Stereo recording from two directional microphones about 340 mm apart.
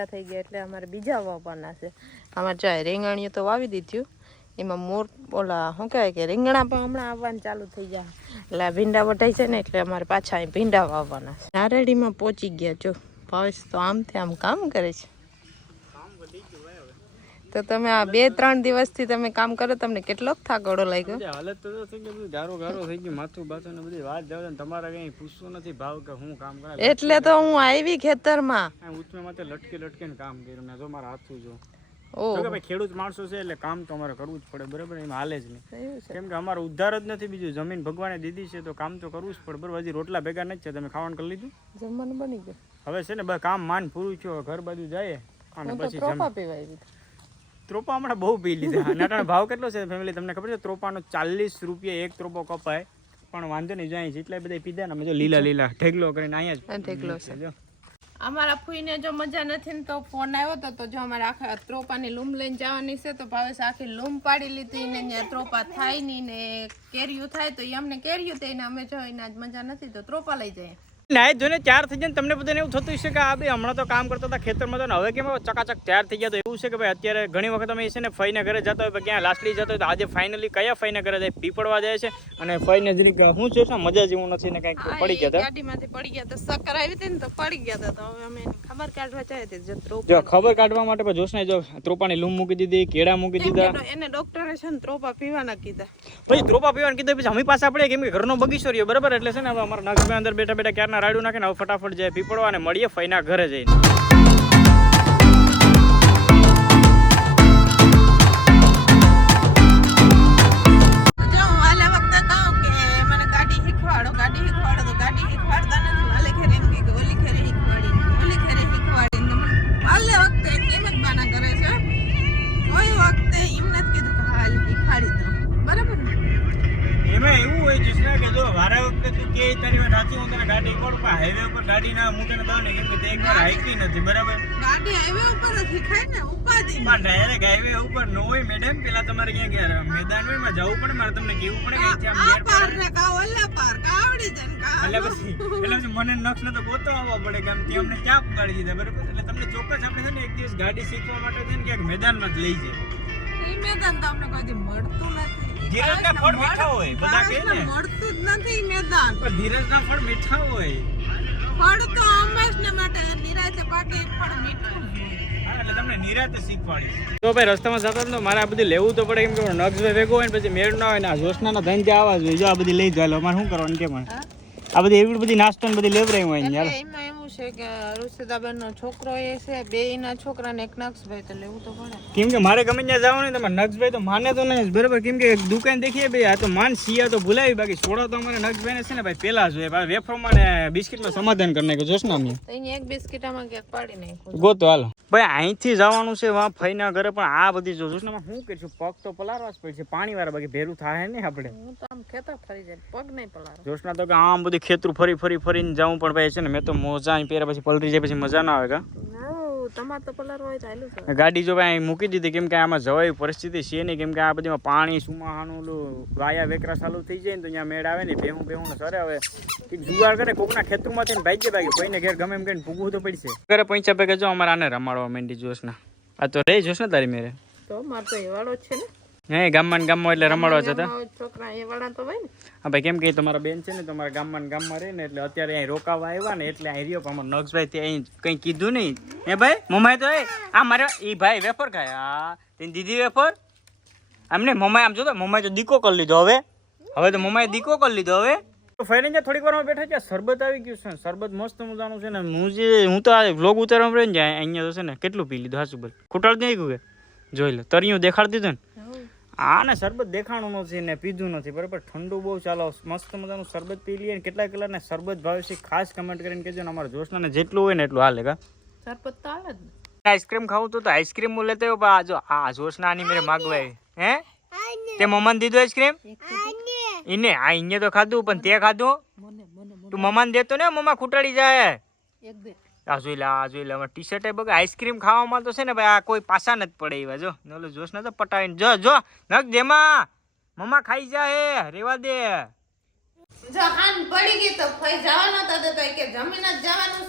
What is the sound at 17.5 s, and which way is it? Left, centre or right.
Speech, centre.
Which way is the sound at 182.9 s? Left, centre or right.
Centre.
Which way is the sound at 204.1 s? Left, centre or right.
Right.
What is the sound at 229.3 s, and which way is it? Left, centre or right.
Speech, centre.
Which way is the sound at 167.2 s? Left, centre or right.
Centre.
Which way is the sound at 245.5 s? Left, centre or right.
Centre.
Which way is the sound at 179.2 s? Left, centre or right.
Centre.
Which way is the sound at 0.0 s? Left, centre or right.
Centre.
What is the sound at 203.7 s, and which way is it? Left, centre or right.
Speech, centre.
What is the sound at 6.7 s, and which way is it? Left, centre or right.
Speech, right.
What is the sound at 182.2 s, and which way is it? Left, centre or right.
Speech, centre.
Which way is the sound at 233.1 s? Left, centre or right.
Centre.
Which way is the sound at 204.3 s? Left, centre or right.
Centre.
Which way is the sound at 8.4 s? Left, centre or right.
Centre.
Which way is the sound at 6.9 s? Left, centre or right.
Centre.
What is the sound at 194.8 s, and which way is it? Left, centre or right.
Speech, centre.